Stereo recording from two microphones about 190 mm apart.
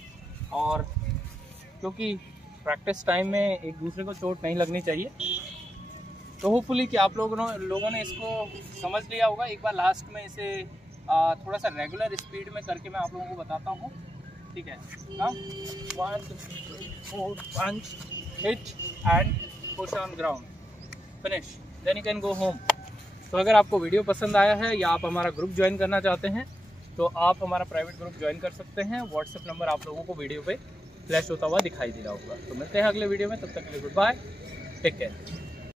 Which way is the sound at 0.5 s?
5° right (ahead or behind).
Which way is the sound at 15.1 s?
20° right (ahead or behind).